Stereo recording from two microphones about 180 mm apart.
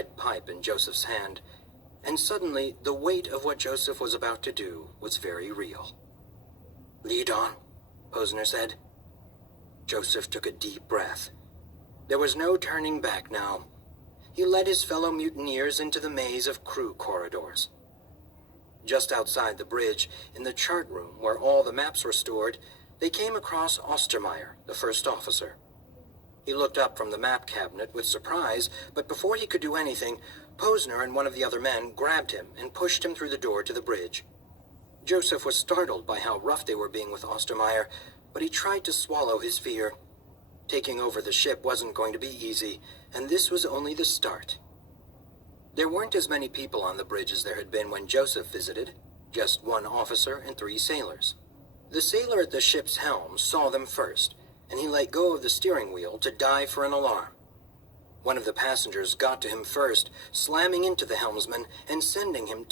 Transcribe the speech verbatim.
pipe in Joseph's hand, and suddenly the weight of what Joseph was about to do was very real. "Lead on," Posner said. Joseph took a deep breath. There was no turning back now. He led his fellow mutineers into the maze of crew corridors. Just outside the bridge, in the chart room where all the maps were stored, they came across Ostermeyer, the first officer. He looked up from the map cabinet with surprise, but before he could do anything, Posner and one of the other men grabbed him and pushed him through the door to the bridge. Joseph was startled by how rough they were being with Ostermeyer, but he tried to swallow his fear. Taking over the ship wasn't going to be easy, and this was only the start. There weren't as many people on the bridge as there had been when Joseph visited, just one officer and three sailors. The sailor at the ship's helm saw them first, and he let go of the steering wheel to dive for an alarm. One of the passengers got to him first, slamming into the helmsman and sending him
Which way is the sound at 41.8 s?
65° right (ahead or behind).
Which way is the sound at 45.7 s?
65° right (ahead or behind).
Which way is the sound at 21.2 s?
65° right (ahead or behind).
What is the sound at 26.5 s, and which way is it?
A man's voice, 65° right (ahead or behind).